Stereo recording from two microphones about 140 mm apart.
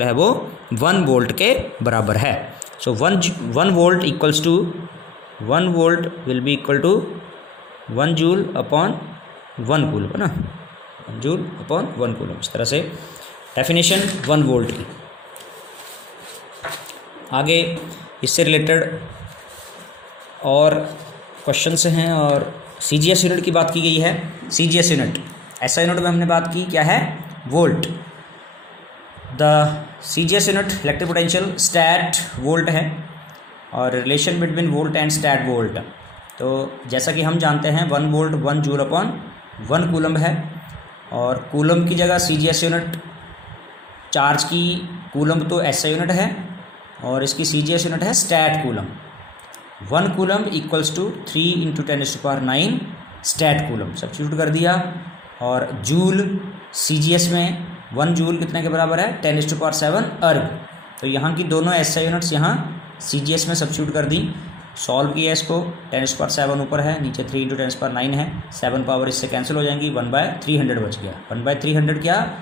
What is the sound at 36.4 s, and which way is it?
A man's voice, 25° left (ahead or behind).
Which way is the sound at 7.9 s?
45° left (ahead or behind).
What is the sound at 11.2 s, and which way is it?
A man's voice, 35° left (ahead or behind).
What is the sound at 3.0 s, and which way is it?
A man's voice, 45° left (ahead or behind).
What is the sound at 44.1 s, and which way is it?
A man's voice, 30° left (ahead or behind).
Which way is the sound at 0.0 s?
65° left (ahead or behind).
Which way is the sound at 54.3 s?
25° left (ahead or behind).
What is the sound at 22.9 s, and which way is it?
Speech, 45° left (ahead or behind).